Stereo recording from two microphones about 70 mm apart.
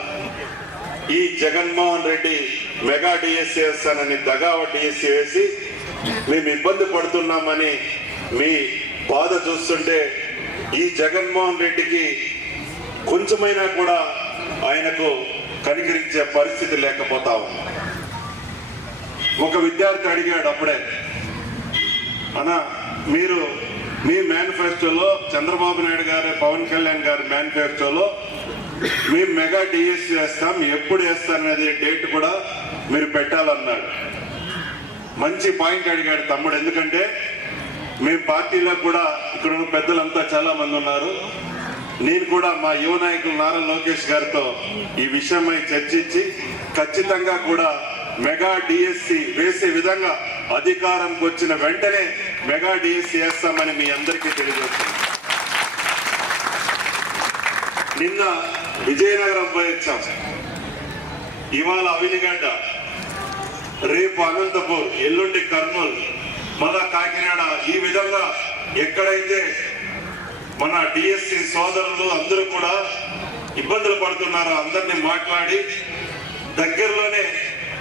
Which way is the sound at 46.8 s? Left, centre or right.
Right.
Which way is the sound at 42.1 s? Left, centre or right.
Right.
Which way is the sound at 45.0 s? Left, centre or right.
Right.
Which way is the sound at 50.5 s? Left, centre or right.
Right.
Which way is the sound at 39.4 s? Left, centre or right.
Right.